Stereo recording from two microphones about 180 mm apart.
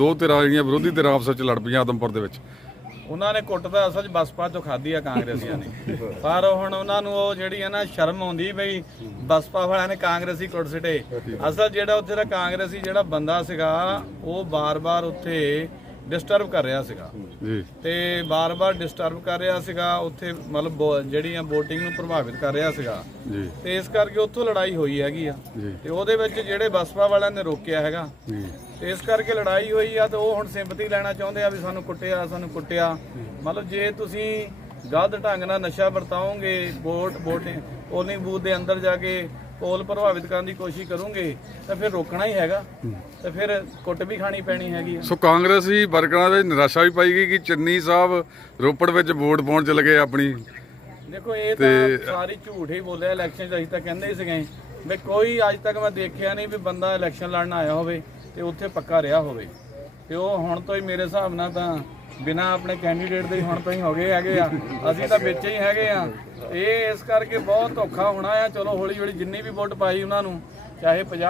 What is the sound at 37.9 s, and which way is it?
Speech, 30° right (ahead or behind).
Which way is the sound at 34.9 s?
15° right (ahead or behind).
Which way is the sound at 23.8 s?
Centre (ahead or behind).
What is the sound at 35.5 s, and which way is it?
Speech, 30° right (ahead or behind).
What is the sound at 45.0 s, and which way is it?
Speech, centre (ahead or behind).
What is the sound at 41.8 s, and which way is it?
Speech, 25° right (ahead or behind).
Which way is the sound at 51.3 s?
25° right (ahead or behind).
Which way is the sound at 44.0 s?
20° right (ahead or behind).